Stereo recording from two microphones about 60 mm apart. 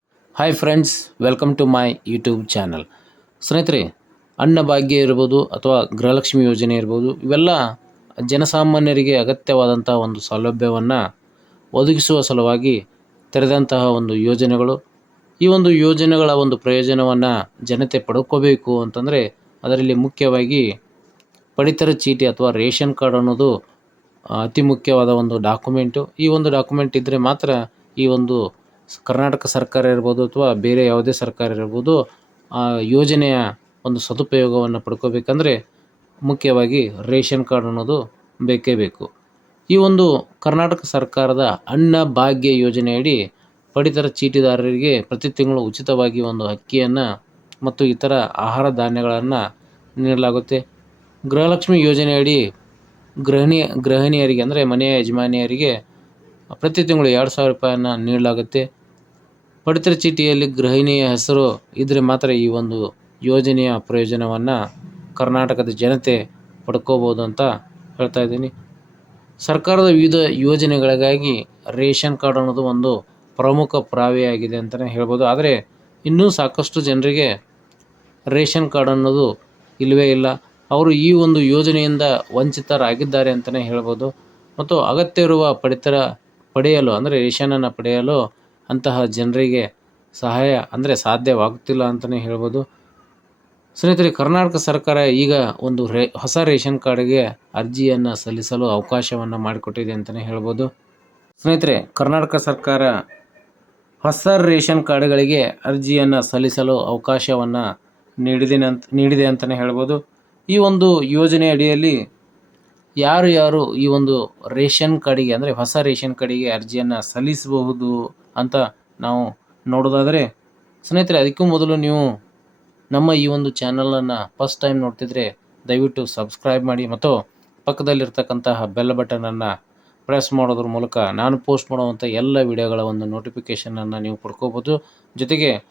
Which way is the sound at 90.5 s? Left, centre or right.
Centre.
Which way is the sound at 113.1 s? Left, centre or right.
Right.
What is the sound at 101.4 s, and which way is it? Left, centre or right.
Speech, right.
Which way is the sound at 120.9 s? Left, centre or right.
Right.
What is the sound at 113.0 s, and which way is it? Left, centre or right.
Speech, right.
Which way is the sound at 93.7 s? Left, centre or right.
Centre.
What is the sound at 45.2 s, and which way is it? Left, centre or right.
Speech, centre.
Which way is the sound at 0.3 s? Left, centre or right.
Right.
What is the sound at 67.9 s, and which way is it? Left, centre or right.
A man's voice, centre.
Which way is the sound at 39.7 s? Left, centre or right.
Centre.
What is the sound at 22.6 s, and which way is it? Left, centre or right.
Speech, centre.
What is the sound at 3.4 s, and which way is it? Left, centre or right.
Speech, centre.